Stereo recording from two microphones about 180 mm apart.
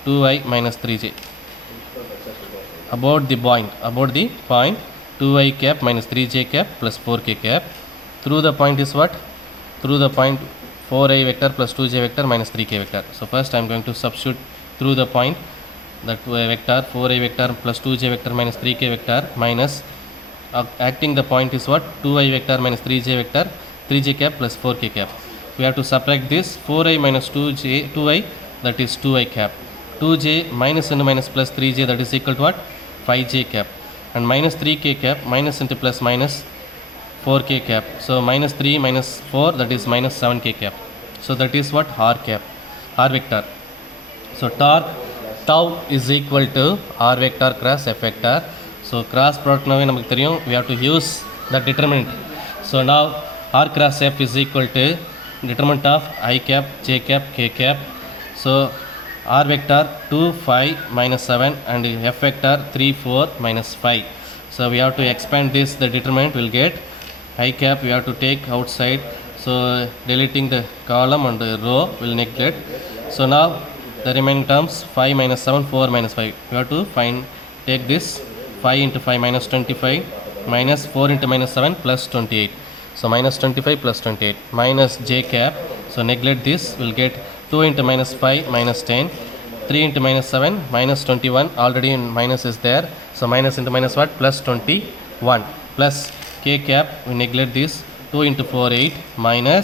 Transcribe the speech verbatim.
two i minus three j. About the point, about the point two i cap minus three j cap plus four k cap. Through the point is what? Through the point four i vector plus two j vector minus three k vector. So first I am going to substitute through the point that vector four i vector plus two j vector minus three k vector minus uh, acting the point is what? two i vector minus three j vector three j cap plus four k cap. We have to subtract this four i minus two j two i, that is two i cap. two j minus into minus plus three j, that is equal to what? five j cap. And minus three k cap minus into plus minus four k cap. So minus three minus four, that is minus seven k cap. So that is what? R cap, R vector. So torque tau is equal to R vector cross F vector. So cross product now we have to use the determinant. So now R cross F is equal to determinant of I cap, j cap, k cap. So R vector two, five, minus seven, and F vector three, four, minus five. So we have to expand this, the determinant will get I cap, we have to take outside. So deleting the column and the row will neglect. So now the remaining terms five minus seven, four minus five. We have to find, take this five into five minus twenty-five minus four into minus seven plus twenty-eight. So minus twenty-five plus twenty-eight minus j cap. So neglect this, will get two into minus five minus ten, three into minus seven minus twenty-one, already in minus is there. So minus into minus what? Plus twenty-one plus k cap, we neglect this, two into four, eight minus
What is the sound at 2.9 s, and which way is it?
A man's voice, 30° left (ahead or behind).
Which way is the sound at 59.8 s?
35° left (ahead or behind).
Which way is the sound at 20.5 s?
30° left (ahead or behind).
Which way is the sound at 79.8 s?
30° left (ahead or behind).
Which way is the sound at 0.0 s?
35° left (ahead or behind).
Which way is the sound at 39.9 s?
35° left (ahead or behind).